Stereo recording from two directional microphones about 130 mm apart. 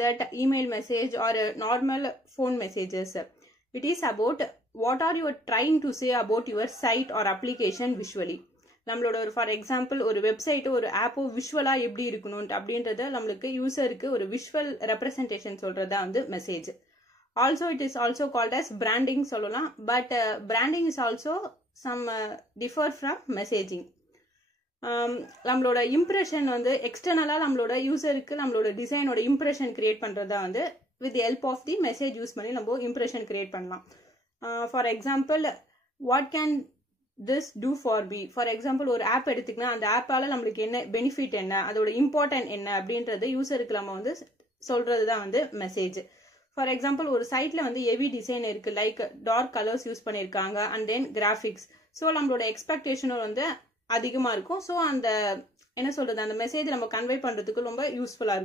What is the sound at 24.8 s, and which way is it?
A woman's voice, 25° left (ahead or behind).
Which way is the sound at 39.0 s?
30° left (ahead or behind).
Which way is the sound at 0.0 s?
25° left (ahead or behind).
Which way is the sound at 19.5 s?
25° left (ahead or behind).